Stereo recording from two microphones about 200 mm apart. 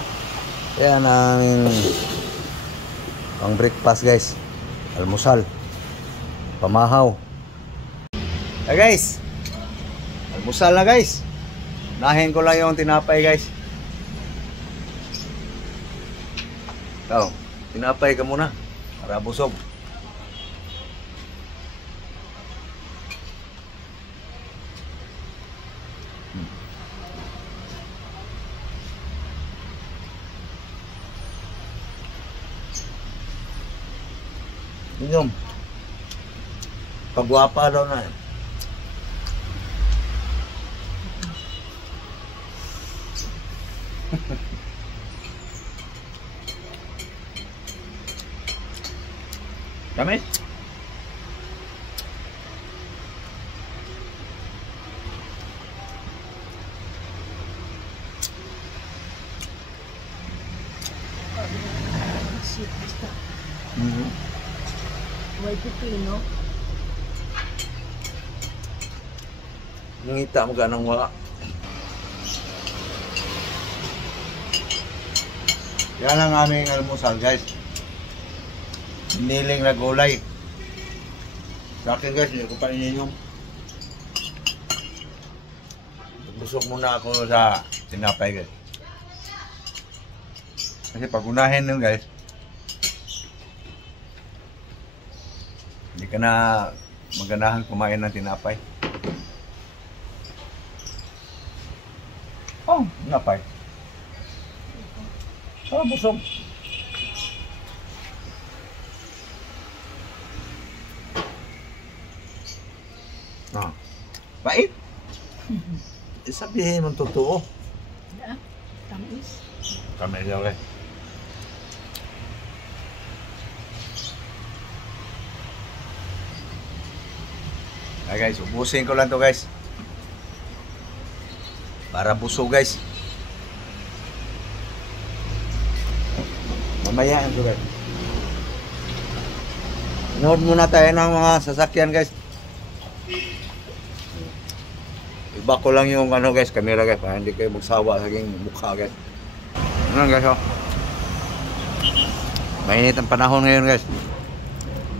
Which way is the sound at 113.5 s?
25° left (ahead or behind).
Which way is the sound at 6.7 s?
10° left (ahead or behind).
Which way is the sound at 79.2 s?
10° left (ahead or behind).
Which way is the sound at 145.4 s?
5° left (ahead or behind).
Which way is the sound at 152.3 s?
20° right (ahead or behind).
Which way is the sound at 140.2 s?
10° left (ahead or behind).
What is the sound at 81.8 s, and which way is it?
A man's voice, 25° left (ahead or behind).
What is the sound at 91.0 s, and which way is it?
A man's voice, 10° left (ahead or behind).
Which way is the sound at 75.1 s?
50° right (ahead or behind).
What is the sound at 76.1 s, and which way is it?
Cutlery, 15° left (ahead or behind).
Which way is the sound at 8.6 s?
5° left (ahead or behind).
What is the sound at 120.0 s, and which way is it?
Speech, 10° left (ahead or behind).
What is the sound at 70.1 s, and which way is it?
Cutlery, 15° left (ahead or behind).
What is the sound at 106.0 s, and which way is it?
A man's voice, 20° left (ahead or behind).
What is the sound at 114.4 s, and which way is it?
Speech, 10° left (ahead or behind).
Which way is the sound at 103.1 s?
20° left (ahead or behind).